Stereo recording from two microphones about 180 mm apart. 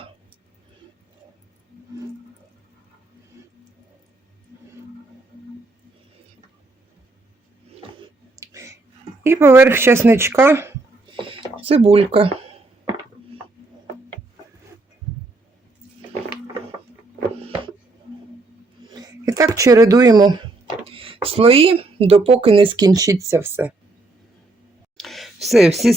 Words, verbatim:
І поверх чесничка цибулька. І так чередуємо слої, допоки не скінчиться все. Все, всі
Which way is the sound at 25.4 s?
Centre (ahead or behind).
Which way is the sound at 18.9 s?
20° right (ahead or behind).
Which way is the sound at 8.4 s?
15° right (ahead or behind).